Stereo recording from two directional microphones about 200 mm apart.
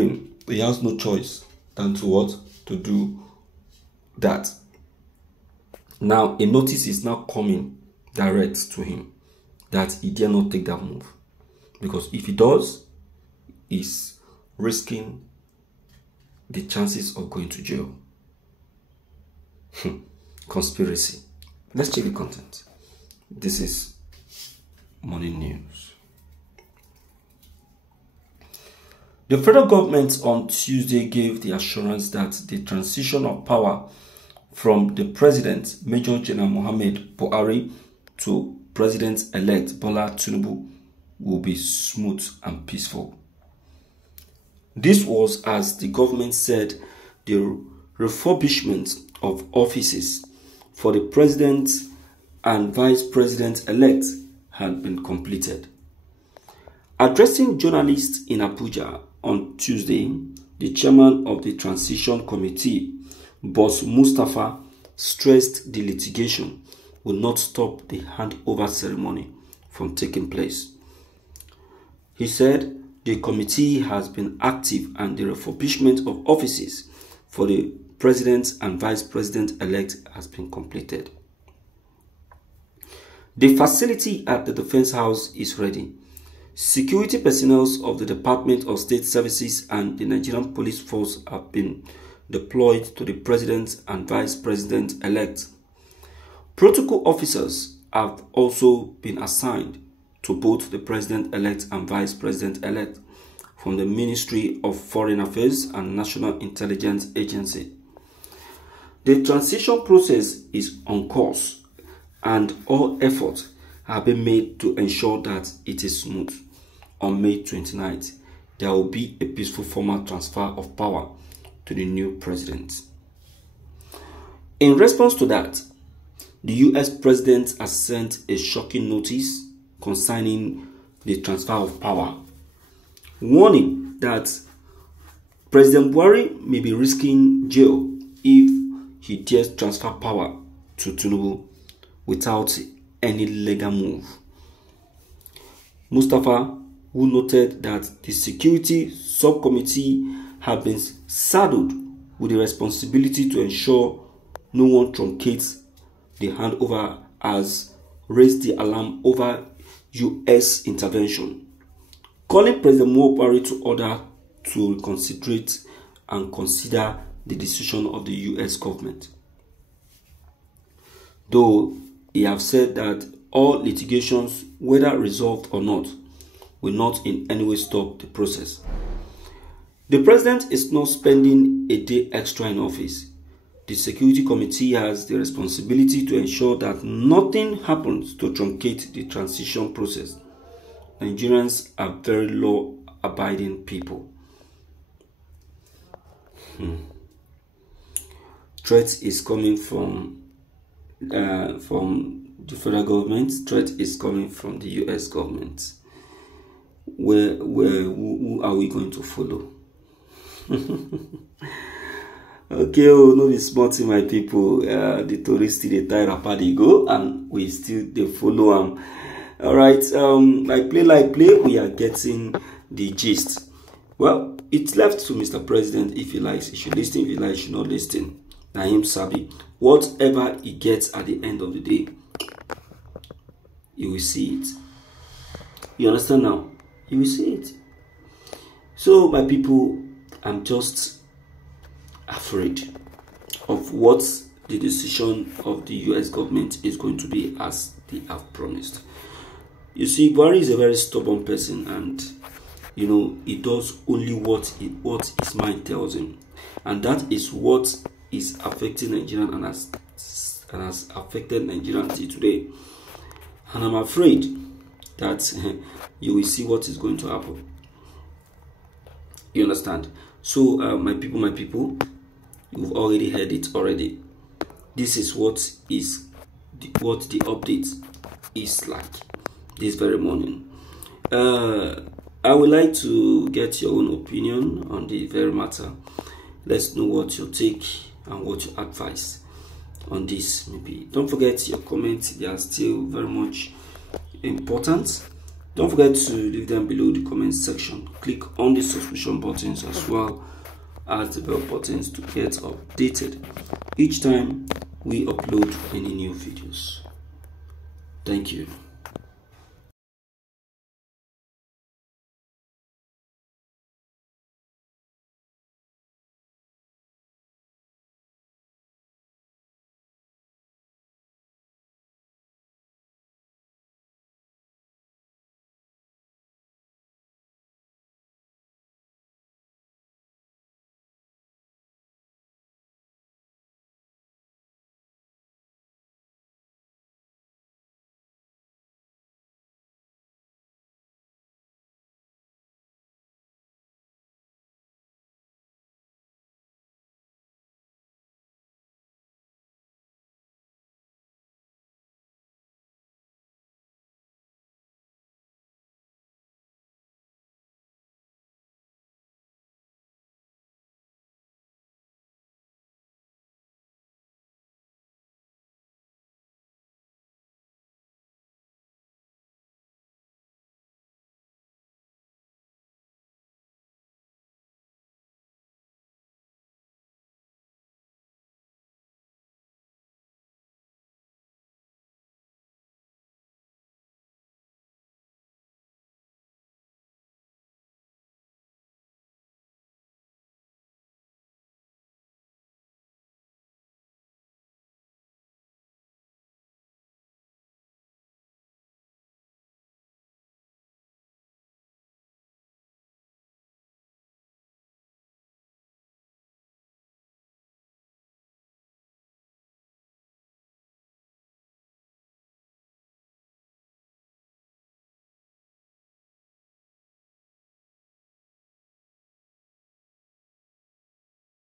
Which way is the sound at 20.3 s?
10° right (ahead or behind).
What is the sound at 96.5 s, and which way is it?
Speech, centre (ahead or behind).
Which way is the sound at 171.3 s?
5° right (ahead or behind).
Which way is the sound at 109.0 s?
15° right (ahead or behind).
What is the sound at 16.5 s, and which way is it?
Speech, 10° right (ahead or behind).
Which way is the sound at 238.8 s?
15° right (ahead or behind).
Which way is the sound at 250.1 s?
10° right (ahead or behind).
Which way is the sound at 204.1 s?
10° right (ahead or behind).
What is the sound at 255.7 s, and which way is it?
Speech, 10° right (ahead or behind).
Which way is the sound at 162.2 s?
10° right (ahead or behind).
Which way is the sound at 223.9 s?
15° right (ahead or behind).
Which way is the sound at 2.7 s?
5° right (ahead or behind).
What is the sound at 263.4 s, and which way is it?
Speech, 10° right (ahead or behind).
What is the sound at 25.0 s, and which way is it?
Speech, 5° right (ahead or behind).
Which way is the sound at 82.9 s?
5° right (ahead or behind).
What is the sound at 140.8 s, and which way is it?
Speech, centre (ahead or behind).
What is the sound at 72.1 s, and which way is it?
Speech, 5° right (ahead or behind).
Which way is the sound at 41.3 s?
5° right (ahead or behind).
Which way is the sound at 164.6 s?
5° right (ahead or behind).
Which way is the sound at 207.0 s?
15° right (ahead or behind).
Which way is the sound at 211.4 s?
10° right (ahead or behind).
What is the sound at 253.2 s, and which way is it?
Speech, 10° right (ahead or behind).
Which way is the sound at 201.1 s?
20° right (ahead or behind).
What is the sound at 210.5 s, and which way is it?
Speech, 10° right (ahead or behind).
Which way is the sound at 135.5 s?
10° right (ahead or behind).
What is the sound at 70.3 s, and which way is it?
Speech, 5° right (ahead or behind).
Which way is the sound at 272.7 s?
5° right (ahead or behind).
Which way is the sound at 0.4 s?
Centre (ahead or behind).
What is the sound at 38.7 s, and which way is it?
Speech, 5° right (ahead or behind).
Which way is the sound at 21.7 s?
30° right (ahead or behind).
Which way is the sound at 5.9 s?
25° right (ahead or behind).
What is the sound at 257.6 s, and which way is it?
Speech, 5° right (ahead or behind).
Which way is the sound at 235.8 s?
20° right (ahead or behind).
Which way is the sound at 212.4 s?
10° right (ahead or behind).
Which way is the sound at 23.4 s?
10° right (ahead or behind).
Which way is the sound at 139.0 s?
Centre (ahead or behind).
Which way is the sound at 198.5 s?
10° right (ahead or behind).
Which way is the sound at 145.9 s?
5° right (ahead or behind).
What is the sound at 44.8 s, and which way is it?
Speech, centre (ahead or behind).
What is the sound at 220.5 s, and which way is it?
Speech, 20° right (ahead or behind).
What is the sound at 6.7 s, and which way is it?
Speech, 10° right (ahead or behind).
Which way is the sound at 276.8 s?
5° right (ahead or behind).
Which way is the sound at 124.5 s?
5° right (ahead or behind).